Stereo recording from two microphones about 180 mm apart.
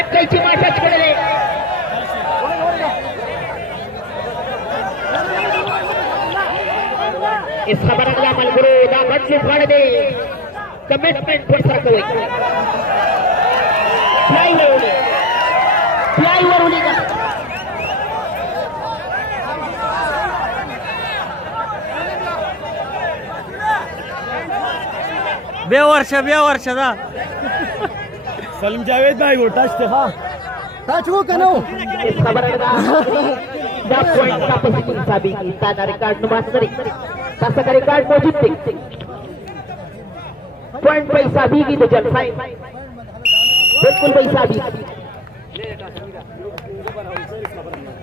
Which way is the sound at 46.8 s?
20° right (ahead or behind).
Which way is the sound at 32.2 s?
15° left (ahead or behind).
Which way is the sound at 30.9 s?
20° right (ahead or behind).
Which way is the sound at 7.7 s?
50° left (ahead or behind).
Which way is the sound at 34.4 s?
20° left (ahead or behind).